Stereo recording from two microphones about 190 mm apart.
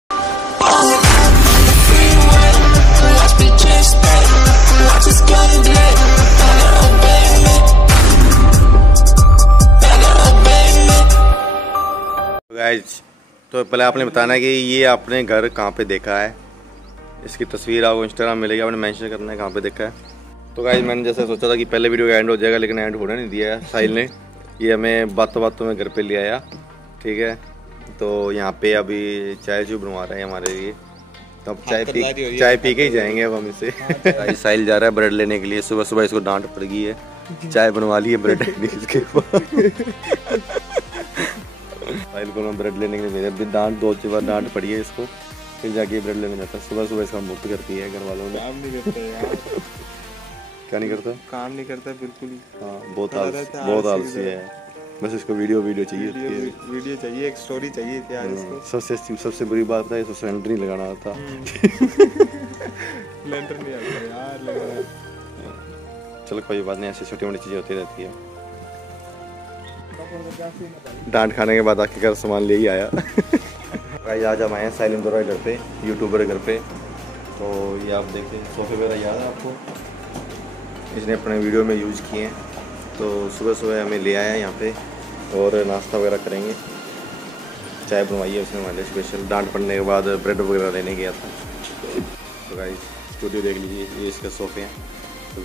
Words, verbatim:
Guys, तो पहले आपने बताना है कि ये आपने घर कहाँ पे देखा है। इसकी तस्वीर आपको इंस्टाग्राम मिलेगी, आपने मेंशन करना है कहाँ पे देखा है। तो गाइस, मैंने जैसे सोचा था कि पहले वीडियो का एंड हो जाएगा, लेकिन एंड होने नहीं दिया है साहिल ने। ये हमें बातों बातों में घर पे ले आया, ठीक है। तो यहाँ पे अभी चाय चू बनवा रहे हैं हमारे लिए, तो अब चाय पी चाय पी के ही जाएंगे अब हम इसे। साहिल जा रहा है ब्रेड लेने के लिए, सुबह सुबह इसको डांट पड़ गई है, चाय बनवा ली है ब्रेड इसके साहिल को ना ब्रेड लेने के लिए भेजा, डांट दो चार बार डांट पड़ी है इसको, फिर जाके ब्रेड लेने जाता है। सुबह सुबह इसका मुक्त करती है घर वालों ने। काम नहीं करता यार। क्या नहीं करता? काम नहीं करता बिल्कुल। हाँ, बहुत आलसी बहुत आलसी है। बस इसको वीडियो वीडियो चाहिए, वीडियो, वीडियो चाहिए, एक स्टोरी चाहिए थी यार इसको। सबसे सबसे बुरी बात है, इसको सिलेंडर नहीं लगाना आता। सिलेंडर नहीं आता यार लगाना। चलो कोई बात नहीं, ऐसी छोटी मोटी चीजें होती रहती है। डांट खाने के बाद आके घर सामान ले ही आया। भाई आज हम आए हैं साहिल इंदौरा घर पे, यूट्यूबर घर पे। तो ये आप देखें, सोफे वगैरह याद है आपको, इसने अपने वीडियो में यूज़ किए हैं। तो सुबह सुबह हमें ले आया यहाँ पे और नाश्ता वगैरह करेंगे। चाय बनवाई है उसने हमारे स्पेशल, डांट पड़ने के बाद ब्रेड वगैरह लेने गया था। तो गाइस स्टूडियो देख लीजिए, ये इसके सोफे हैं।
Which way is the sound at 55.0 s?
5° right (ahead or behind).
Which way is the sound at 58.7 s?
Centre (ahead or behind).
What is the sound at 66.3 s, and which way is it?
Speech, 5° right (ahead or behind).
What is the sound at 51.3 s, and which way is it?
Speech, 10° left (ahead or behind).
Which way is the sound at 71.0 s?
10° left (ahead or behind).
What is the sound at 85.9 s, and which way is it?
Speech, 5° left (ahead or behind).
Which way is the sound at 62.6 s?
20° left (ahead or behind).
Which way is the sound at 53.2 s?
30° left (ahead or behind).